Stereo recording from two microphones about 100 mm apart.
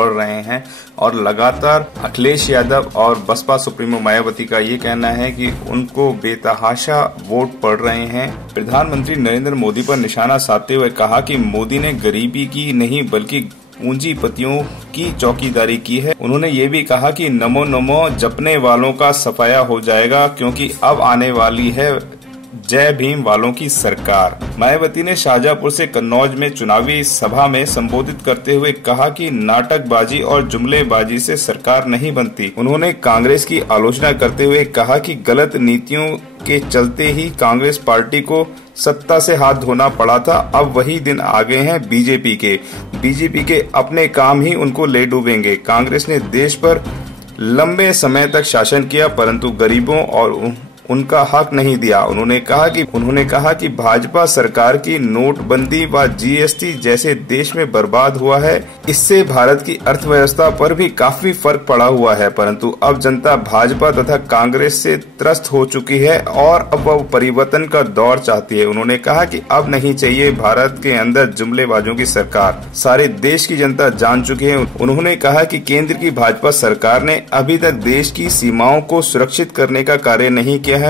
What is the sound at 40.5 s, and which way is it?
A man's voice, 45° left (ahead or behind).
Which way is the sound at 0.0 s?
40° left (ahead or behind).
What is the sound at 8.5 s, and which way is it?
A man's voice, 60° left (ahead or behind).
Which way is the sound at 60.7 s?
40° left (ahead or behind).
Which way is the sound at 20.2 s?
60° left (ahead or behind).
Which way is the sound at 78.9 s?
45° left (ahead or behind).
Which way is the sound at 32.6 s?
45° left (ahead or behind).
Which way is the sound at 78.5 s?
30° left (ahead or behind).